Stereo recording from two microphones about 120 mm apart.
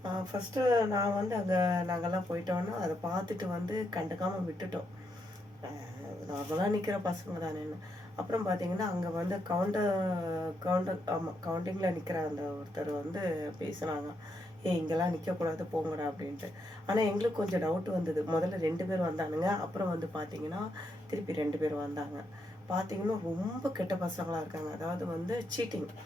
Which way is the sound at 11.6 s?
30° right (ahead or behind).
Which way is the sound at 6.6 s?
35° right (ahead or behind).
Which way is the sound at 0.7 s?
30° right (ahead or behind).